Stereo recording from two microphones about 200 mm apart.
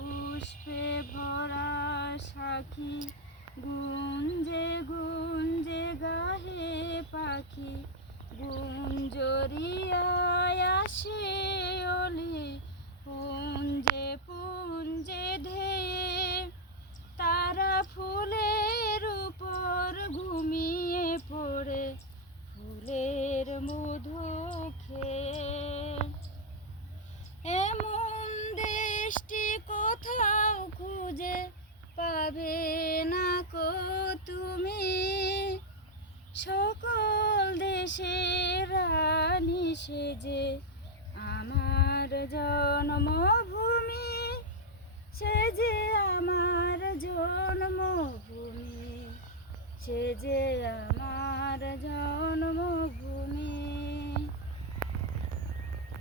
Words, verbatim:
পুষ্পে ভরা সাখী গুঞ্জে গুঞ্জে গাহে পাখি গুঞ্জরিয়ায় আসে ওলে পুঞ্জে পুঞ্জে ধেয়ে তারা ফুলের উপর ঘুমিয়ে পড়ে ফুলের মধু খেয়ে। এমন দেশটি কোথাও খুঁজে পাবে না কো তুমি, সকল দেশের রানী সেজে আমার জন্মভূমি, সেজে আমার জন্মভূমি, সেজে আমার জন্মভূমি।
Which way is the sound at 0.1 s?
45° left (ahead or behind).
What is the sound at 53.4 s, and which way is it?
Whale vocalization, 60° left (ahead or behind).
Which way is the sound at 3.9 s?
60° left (ahead or behind).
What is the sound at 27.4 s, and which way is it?
Female singing, 35° left (ahead or behind).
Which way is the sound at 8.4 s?
60° left (ahead or behind).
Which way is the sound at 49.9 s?
60° left (ahead or behind).